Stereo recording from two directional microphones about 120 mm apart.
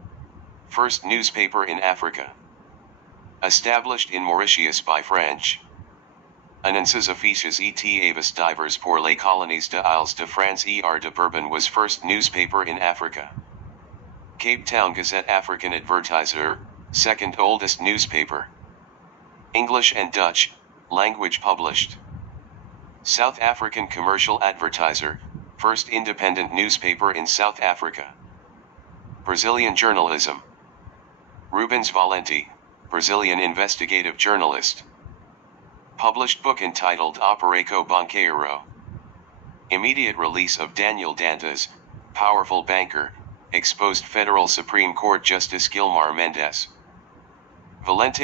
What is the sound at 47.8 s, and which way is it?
Speech, 60° right (ahead or behind).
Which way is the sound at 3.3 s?
65° right (ahead or behind).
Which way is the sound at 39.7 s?
65° right (ahead or behind).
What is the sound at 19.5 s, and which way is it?
Speech, 60° right (ahead or behind).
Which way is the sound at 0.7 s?
60° right (ahead or behind).